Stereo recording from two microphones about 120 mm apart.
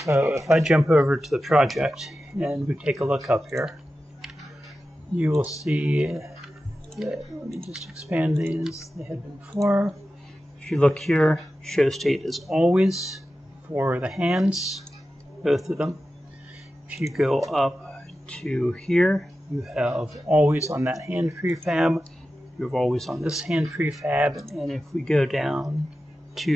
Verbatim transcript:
So if I jump over to the project and we take a look up here, you will see that, let me just expand these, they had been before. If you look here, show state is always for the hands, both of them. If you go up to here, you have always on that hand prefab, you have always on this hand prefab, and if we go down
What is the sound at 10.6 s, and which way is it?
Speech, 5° left (ahead or behind).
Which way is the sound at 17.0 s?
Centre (ahead or behind).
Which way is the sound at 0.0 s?
25° right (ahead or behind).